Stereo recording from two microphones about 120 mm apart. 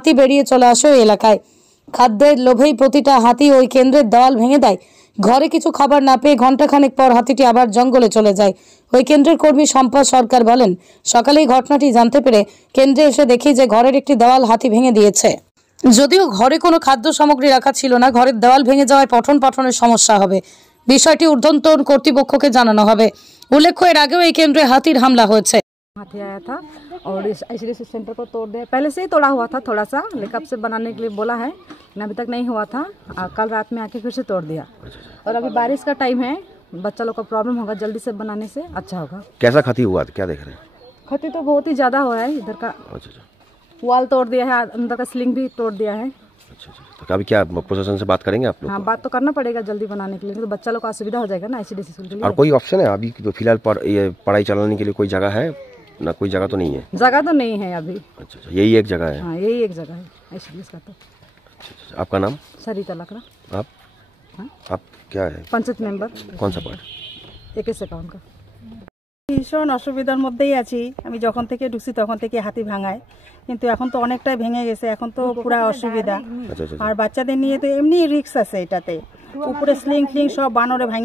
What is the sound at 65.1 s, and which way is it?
Speech, 20° left (ahead or behind).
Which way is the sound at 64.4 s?
30° left (ahead or behind).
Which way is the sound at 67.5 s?
20° left (ahead or behind).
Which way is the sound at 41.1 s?
30° left (ahead or behind).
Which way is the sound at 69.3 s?
65° left (ahead or behind).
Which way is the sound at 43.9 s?
20° left (ahead or behind).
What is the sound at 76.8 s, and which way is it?
Speech, 70° left (ahead or behind).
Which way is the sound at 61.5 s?
10° left (ahead or behind).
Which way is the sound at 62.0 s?
Centre (ahead or behind).